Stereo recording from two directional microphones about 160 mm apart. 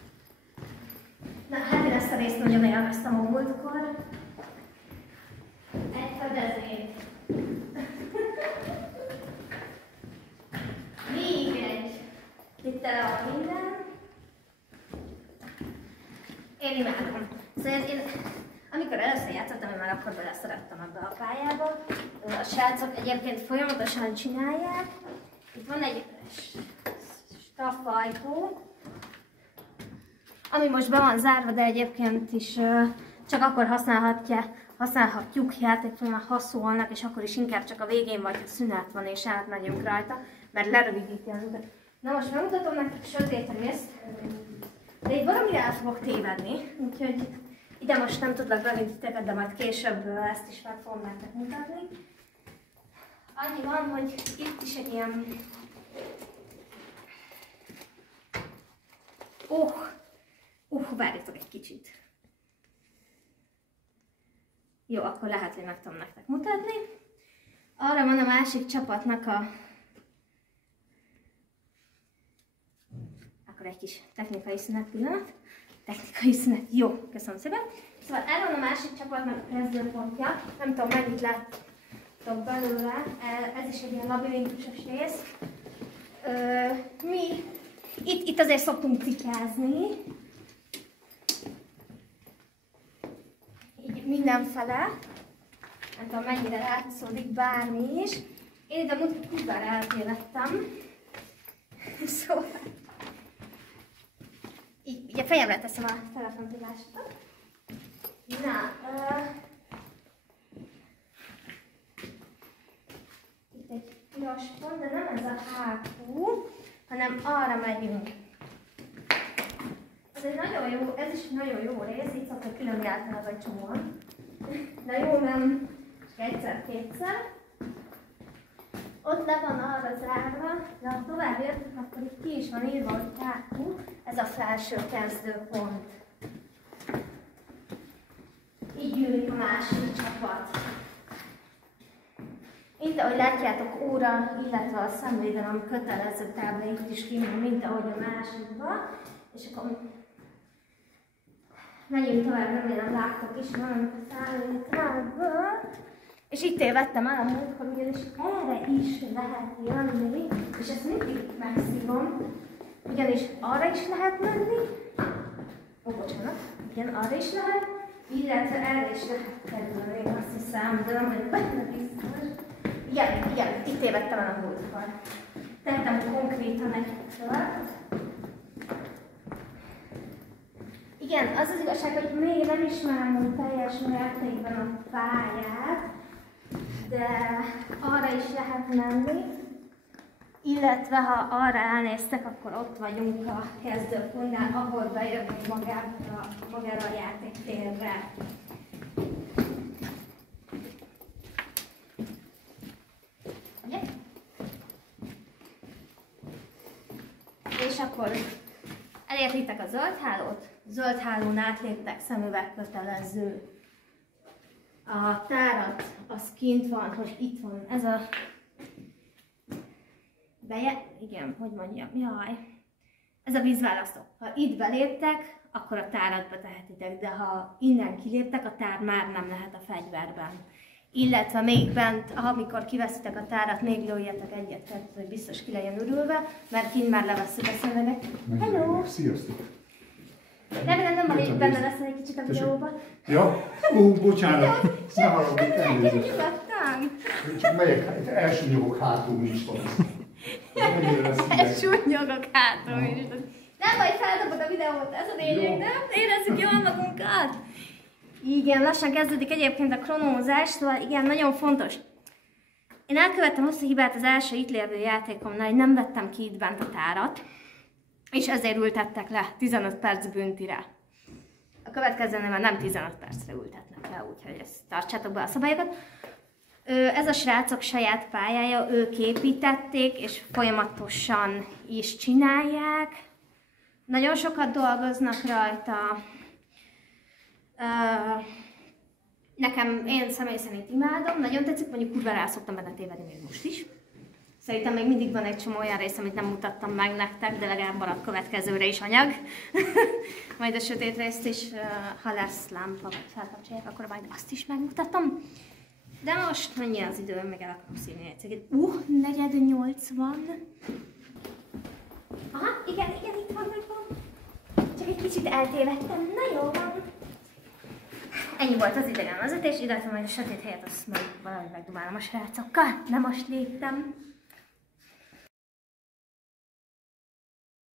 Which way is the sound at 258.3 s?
15° left (ahead or behind).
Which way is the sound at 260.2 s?
15° left (ahead or behind).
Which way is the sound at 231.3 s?
5° right (ahead or behind).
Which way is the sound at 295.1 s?
5° right (ahead or behind).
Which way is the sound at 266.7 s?
Centre (ahead or behind).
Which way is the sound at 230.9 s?
30° right (ahead or behind).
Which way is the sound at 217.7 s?
30° right (ahead or behind).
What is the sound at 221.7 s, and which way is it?
A woman's voice, 55° right (ahead or behind).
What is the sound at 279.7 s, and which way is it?
A woman's voice, 5° left (ahead or behind).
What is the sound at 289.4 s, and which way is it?
A woman's voice, 15° right (ahead or behind).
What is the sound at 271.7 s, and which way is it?
A woman's voice, 15° left (ahead or behind).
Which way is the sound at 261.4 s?
15° right (ahead or behind).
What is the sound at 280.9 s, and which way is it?
A woman's voice, 10° left (ahead or behind).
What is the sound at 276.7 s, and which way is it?
A woman's voice, centre (ahead or behind).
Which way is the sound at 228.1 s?
60° right (ahead or behind).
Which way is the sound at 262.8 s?
Centre (ahead or behind).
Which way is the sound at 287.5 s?
Centre (ahead or behind).